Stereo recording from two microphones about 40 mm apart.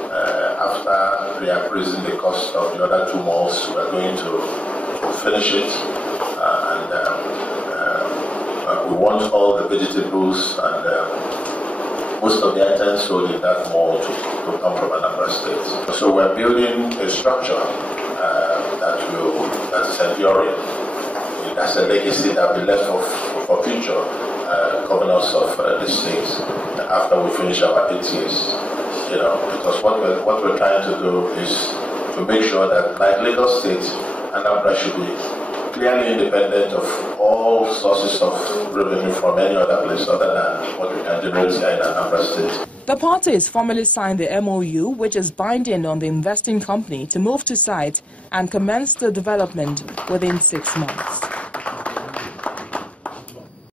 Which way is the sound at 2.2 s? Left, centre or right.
Left.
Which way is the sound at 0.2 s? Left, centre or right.
Left.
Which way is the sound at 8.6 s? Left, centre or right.
Left.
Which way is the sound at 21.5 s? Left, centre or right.
Left.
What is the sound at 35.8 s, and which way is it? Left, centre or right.
A man's voice, left.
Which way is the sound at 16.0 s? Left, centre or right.
Left.